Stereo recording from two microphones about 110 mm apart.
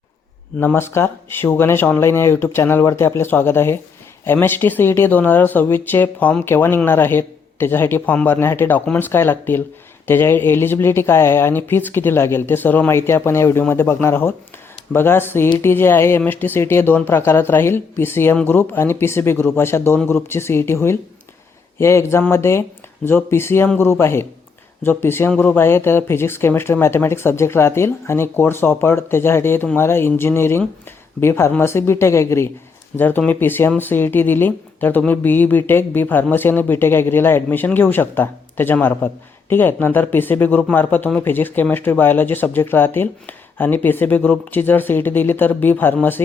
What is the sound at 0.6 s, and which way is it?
Speech, 20° left (ahead or behind).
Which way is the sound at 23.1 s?
20° left (ahead or behind).